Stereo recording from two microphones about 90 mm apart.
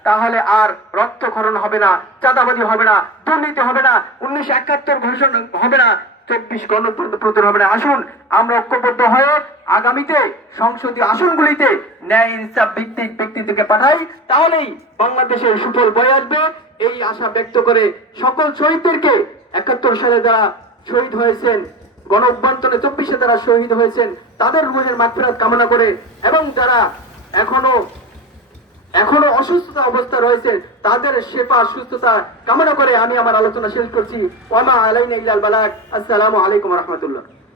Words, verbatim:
তাহলে আর রক্তক্ষরণ হবে না, চাঁদাবাজি হবে না, দুর্নীতি হবে না, উনিশশো একাত্তর ঘোষণা হবে না, চব্বিশ গণপ্রজাতন্ত্র হবে না। আসুন আমরা ঐক্যবদ্ধ হয়ে আগামীতে সংসদীয় আসনগুলিতে ন্যায় ইনসাফ ভিত্তিক ব্যক্তিত্বকে পাঠাই, তাহলেই বাংলাদেশের সুফল বয়ে আসবে। এই আশা ব্যক্ত করে সকল শহীদদেরকে, একাত্তর সালে যারা শহীদ হয়েছেন, গণ অভ্যুত্থানে চব্বিশে যারা শহীদ হয়েছেন, তাদের রুহের মাগফিরাত কামনা করে, এবং যারা এখনো এখনো অসুস্থতা অবস্থা রয়েছে তাদের শেফা সুস্থতা কামনা করে আমি আমার আলোচনা শেষ করছি। ওয়া মা আলাইনা ইল্লাল বালাগ। আসসালামু আলাইকুম ওয়া রাহমাতুল্লাহ।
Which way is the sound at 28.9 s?
50° left (ahead or behind).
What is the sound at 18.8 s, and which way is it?
A man's voice, 55° left (ahead or behind).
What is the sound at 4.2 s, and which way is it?
Speech, 45° left (ahead or behind).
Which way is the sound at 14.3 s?
90° left.